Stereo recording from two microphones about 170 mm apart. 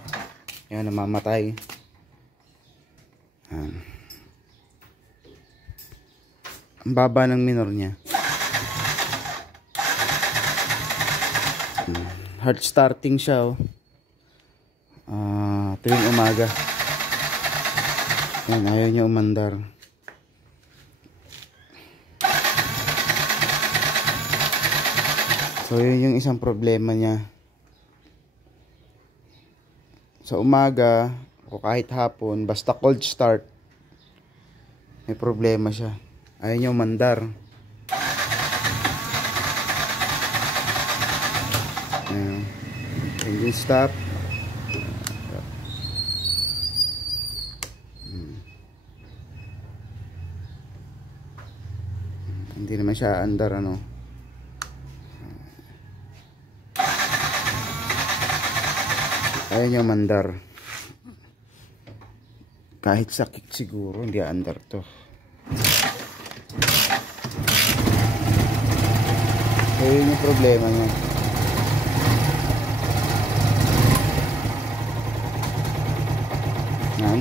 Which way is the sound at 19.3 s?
35° left (ahead or behind).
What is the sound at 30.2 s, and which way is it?
Speech, 20° left (ahead or behind).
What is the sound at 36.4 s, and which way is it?
Speech, 15° left (ahead or behind).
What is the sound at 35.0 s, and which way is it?
A man's voice, centre (ahead or behind).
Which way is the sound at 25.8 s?
20° left (ahead or behind).